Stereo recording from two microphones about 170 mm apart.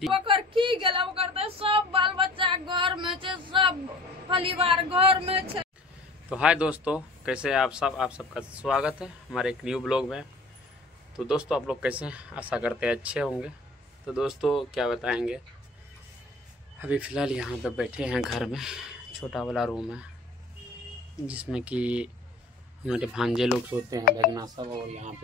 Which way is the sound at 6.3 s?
5° right (ahead or behind).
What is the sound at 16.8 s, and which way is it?
Speech, 5° right (ahead or behind).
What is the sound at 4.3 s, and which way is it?
Speech, 30° right (ahead or behind).